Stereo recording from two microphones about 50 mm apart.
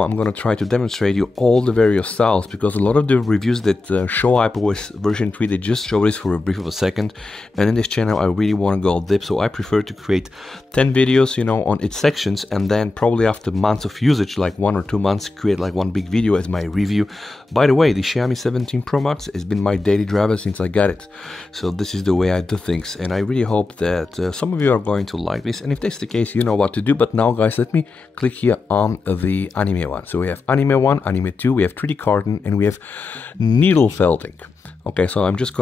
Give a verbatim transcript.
I'm gonna try to demonstrate you all the various styles, because a lot of the reviews that uh, show HyperVoice version three, they just show this for a brief of a second, and in this channel I really want to go deep, so I prefer to create ten videos, you know, on its sections, and then probably after months of usage, like one or two months, create like one big video as my review. By the way, the Xiaomi seventeen Pro Max has been my daily driver since I got it, so this is the way I do things, and I really hope that uh, some of you are going to like this, and if that's the case, you know what to do. But now guys, let me click here on the anime one. So we have anime one, anime two, we have three D carton, and we have needle felting. Okay, so I'm just going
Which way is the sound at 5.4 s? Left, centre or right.
Left.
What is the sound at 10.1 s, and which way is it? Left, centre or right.
Speech, centre.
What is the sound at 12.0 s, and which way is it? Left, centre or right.
Speech, centre.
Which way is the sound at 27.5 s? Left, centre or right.
Left.